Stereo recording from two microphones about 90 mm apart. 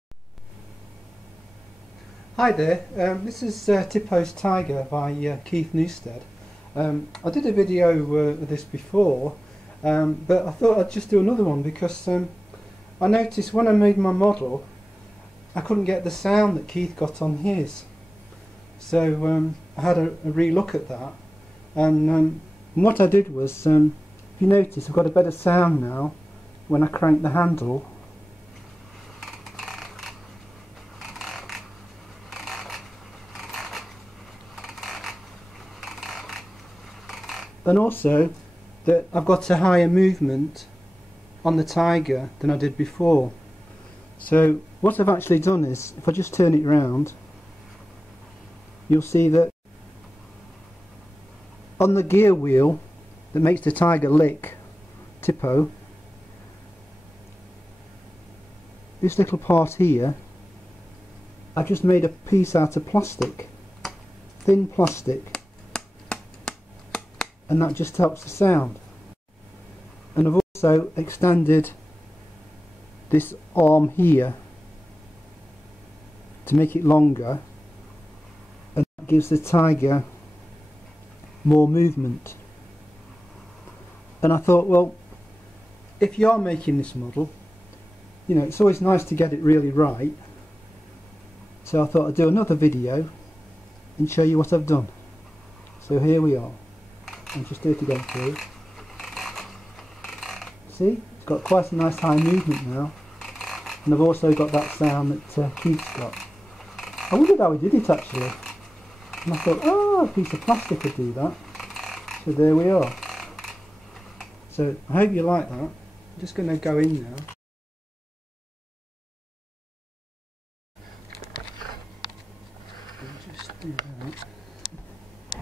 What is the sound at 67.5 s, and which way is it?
Speech, 30° left (ahead or behind).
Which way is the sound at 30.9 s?
Centre (ahead or behind).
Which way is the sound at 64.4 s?
30° left (ahead or behind).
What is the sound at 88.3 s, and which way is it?
Speech, 25° left (ahead or behind).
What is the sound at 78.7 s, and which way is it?
Speech, 25° left (ahead or behind).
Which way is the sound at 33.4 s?
Centre (ahead or behind).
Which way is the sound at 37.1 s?
Centre (ahead or behind).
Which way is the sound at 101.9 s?
5° left (ahead or behind).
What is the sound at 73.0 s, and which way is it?
Speech, 25° left (ahead or behind).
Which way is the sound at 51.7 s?
30° left (ahead or behind).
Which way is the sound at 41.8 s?
Centre (ahead or behind).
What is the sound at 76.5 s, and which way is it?
Speech, 25° left (ahead or behind).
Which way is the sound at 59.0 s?
30° left (ahead or behind).